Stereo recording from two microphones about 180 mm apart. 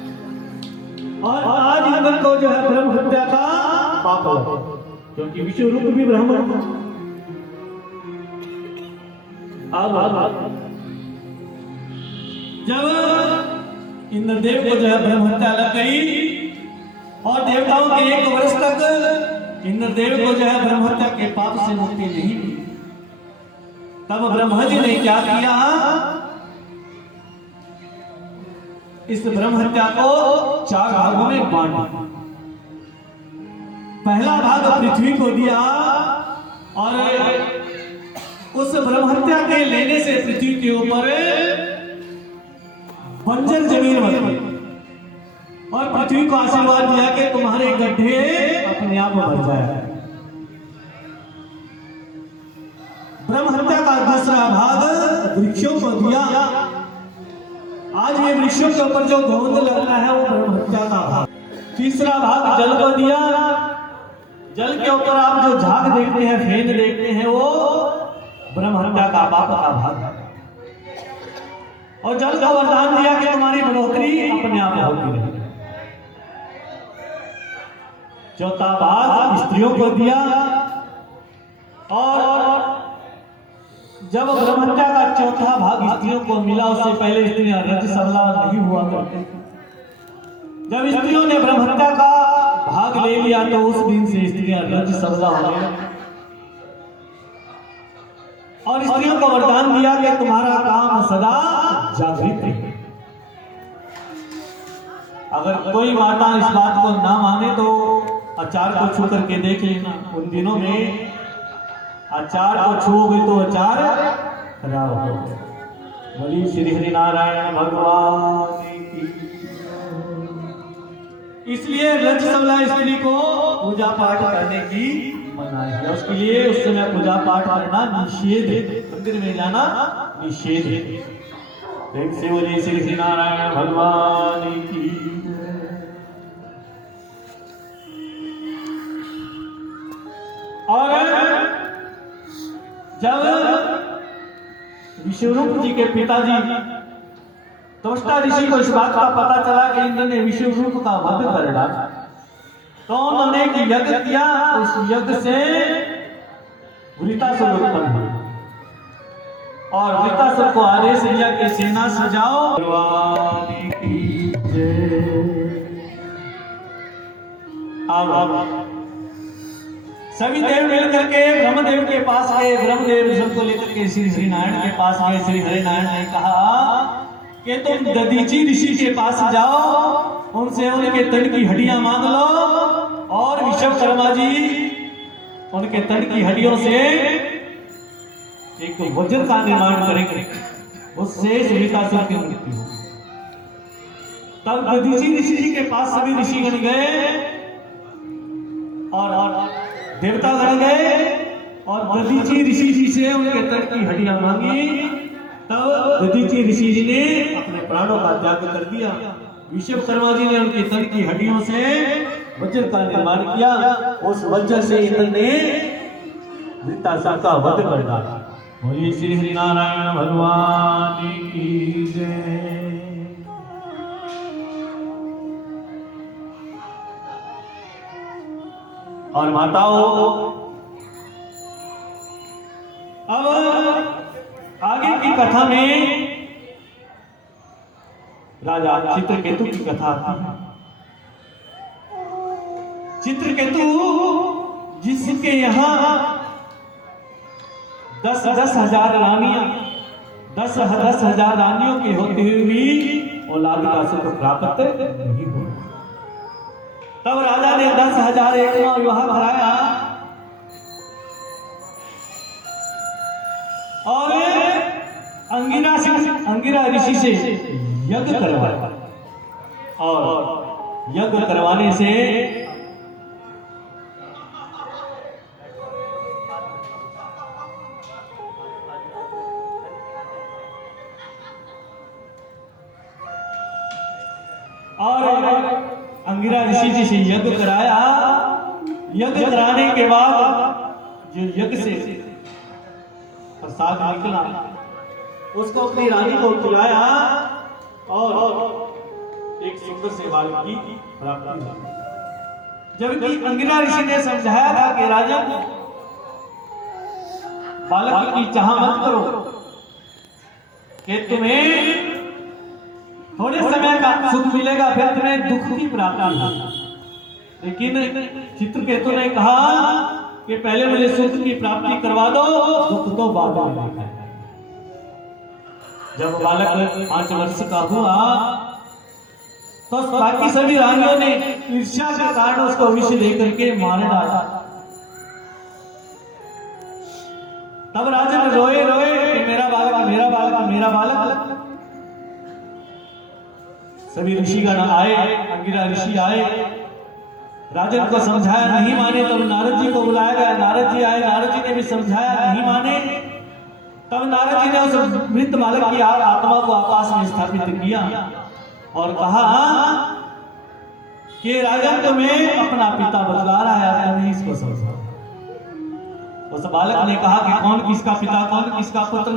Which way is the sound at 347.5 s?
40° right (ahead or behind).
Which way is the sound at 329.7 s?
30° right (ahead or behind).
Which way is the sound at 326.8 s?
35° right (ahead or behind).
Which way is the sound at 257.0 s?
40° right (ahead or behind).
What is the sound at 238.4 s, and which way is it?
A man's voice, 40° right (ahead or behind).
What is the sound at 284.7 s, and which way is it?
Music, 40° right (ahead or behind).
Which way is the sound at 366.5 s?
40° right (ahead or behind).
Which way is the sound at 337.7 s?
40° right (ahead or behind).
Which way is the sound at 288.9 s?
40° right (ahead or behind).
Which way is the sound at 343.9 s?
40° right (ahead or behind).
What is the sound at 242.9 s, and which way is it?
Music, 40° right (ahead or behind).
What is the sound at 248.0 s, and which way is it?
A man's voice, 40° right (ahead or behind).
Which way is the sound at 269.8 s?
35° right (ahead or behind).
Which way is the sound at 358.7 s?
40° right (ahead or behind).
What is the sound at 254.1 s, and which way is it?
A man's voice, 35° right (ahead or behind).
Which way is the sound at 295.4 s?
50° right (ahead or behind).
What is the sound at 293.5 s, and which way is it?
A man's voice, 40° right (ahead or behind).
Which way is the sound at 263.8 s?
40° right (ahead or behind).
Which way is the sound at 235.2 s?
35° right (ahead or behind).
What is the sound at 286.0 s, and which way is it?
A man's voice, 40° right (ahead or behind).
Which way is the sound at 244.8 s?
40° right (ahead or behind).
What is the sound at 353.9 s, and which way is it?
A man's voice, 40° right (ahead or behind).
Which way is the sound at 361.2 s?
40° right (ahead or behind).